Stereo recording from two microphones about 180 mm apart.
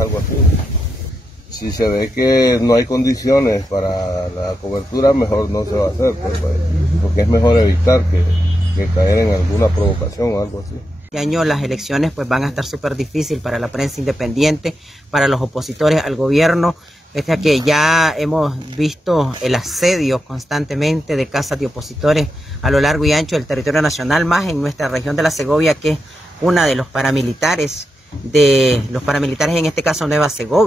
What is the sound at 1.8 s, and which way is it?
Speech, 20° left (ahead or behind).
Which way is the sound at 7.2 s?
20° left (ahead or behind).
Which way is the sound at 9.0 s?
20° left (ahead or behind).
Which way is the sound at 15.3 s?
Centre (ahead or behind).